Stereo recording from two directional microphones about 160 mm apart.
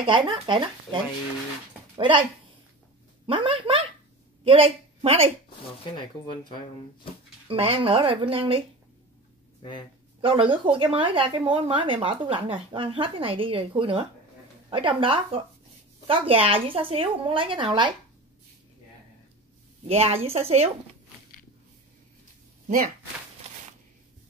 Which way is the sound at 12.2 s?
30° right (ahead or behind).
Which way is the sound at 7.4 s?
35° right (ahead or behind).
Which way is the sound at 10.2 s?
30° right (ahead or behind).